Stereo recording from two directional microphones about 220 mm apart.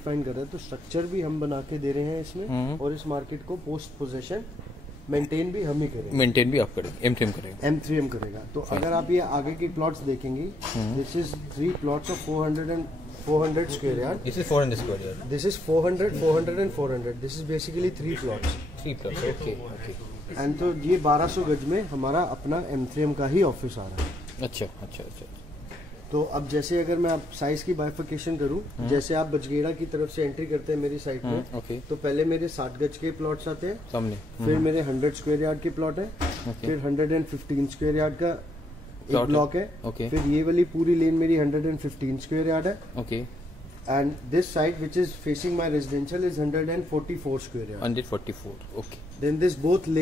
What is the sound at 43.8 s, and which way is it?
Speech, 35° right (ahead or behind).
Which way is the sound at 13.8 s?
15° right (ahead or behind).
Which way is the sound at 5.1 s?
15° right (ahead or behind).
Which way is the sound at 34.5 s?
25° right (ahead or behind).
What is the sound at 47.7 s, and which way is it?
Speech, 15° left (ahead or behind).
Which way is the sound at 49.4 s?
30° right (ahead or behind).